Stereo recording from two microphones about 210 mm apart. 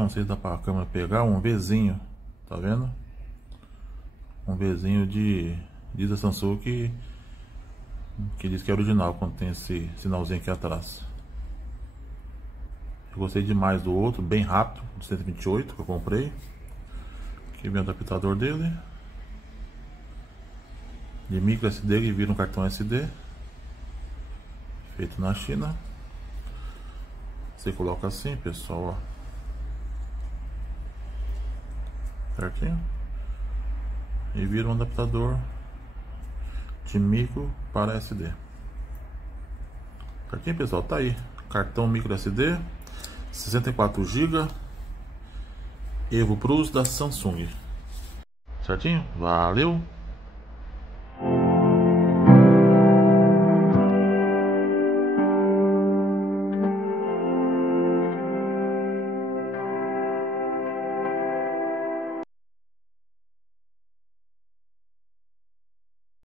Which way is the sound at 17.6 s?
15° right (ahead or behind).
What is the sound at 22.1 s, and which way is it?
Speech, 15° right (ahead or behind).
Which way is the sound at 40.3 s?
15° right (ahead or behind).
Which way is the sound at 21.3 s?
15° right (ahead or behind).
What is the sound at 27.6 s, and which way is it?
Speech, 15° right (ahead or behind).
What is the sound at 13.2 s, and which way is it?
Speech, 15° right (ahead or behind).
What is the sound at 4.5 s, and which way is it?
Speech, 10° right (ahead or behind).